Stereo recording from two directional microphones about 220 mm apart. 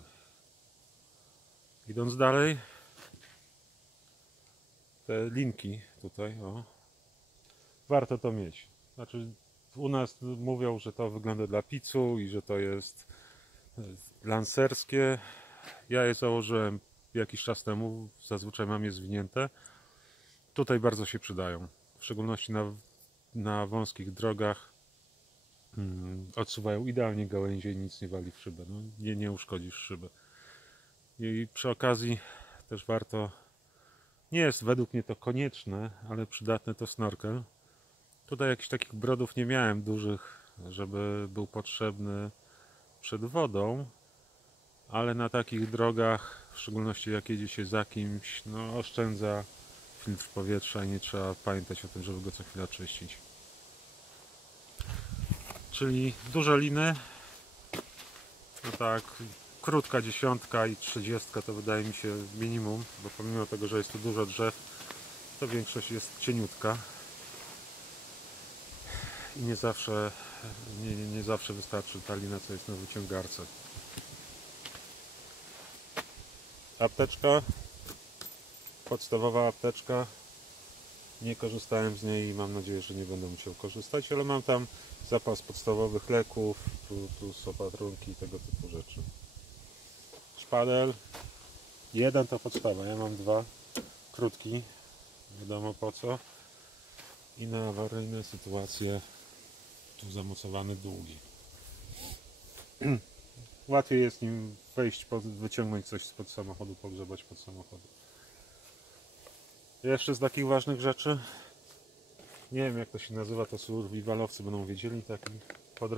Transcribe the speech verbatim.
Idąc dalej, te linki tutaj, o, warto to mieć. Znaczy u nas mówią, że to wygląda dla picu i że to jest lancerskie. Ja je założyłem jakiś czas temu, zazwyczaj mam je zwinięte. Tutaj bardzo się przydają, w szczególności na, na wąskich drogach. Hmm, odsuwają idealnie gałęzie i nic nie wali w szybę. No, nie, nie uszkodzisz szyby. I przy okazji też warto, nie jest według mnie to konieczne, ale przydatne to snorkel. Tutaj jakichś takich brodów nie miałem dużych, żeby był potrzebny przed wodą, ale na takich drogach, w szczególności jak jedzie się za kimś, no oszczędza filtr powietrza i nie trzeba pamiętać o tym, żeby go co chwilę czyścić. Czyli duże liny, no tak, krótka dziesiątka i trzydziestka to wydaje mi się minimum, bo pomimo tego, że jest tu dużo drzew, to większość jest cieniutka i nie zawsze, nie, nie, nie zawsze wystarczy ta lina, co jest na wyciągarce. Apteczka, podstawowa apteczka, nie korzystałem z niej i mam nadzieję, że nie będę musiał korzystać, ale mam tam zapas podstawowych leków, plus opatrunki i tego typu rzeczy. Szpadel, jeden to podstawa, ja mam dwa, krótki, wiadomo po co, i na awaryjne sytuacje tu zamocowany długi. Łatwiej jest nim wejść, wyciągnąć coś spod samochodu, pogrzebać pod samochodem. Jeszcze z takich ważnych rzeczy, nie wiem jak to się nazywa, to survivalowcy będą wiedzieli, taki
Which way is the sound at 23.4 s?
5° left (ahead or behind).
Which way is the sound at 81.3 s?
15° right (ahead or behind).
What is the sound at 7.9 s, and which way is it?
A man's voice, 5° left (ahead or behind).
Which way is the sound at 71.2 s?
5° left (ahead or behind).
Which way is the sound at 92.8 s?
20° right (ahead or behind).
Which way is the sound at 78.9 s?
15° right (ahead or behind).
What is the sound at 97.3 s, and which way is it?
Speech, 15° right (ahead or behind).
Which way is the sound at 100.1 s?
30° right (ahead or behind).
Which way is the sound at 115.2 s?
5° left (ahead or behind).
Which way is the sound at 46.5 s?
5° left (ahead or behind).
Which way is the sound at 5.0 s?
10° left (ahead or behind).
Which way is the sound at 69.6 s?
10° left (ahead or behind).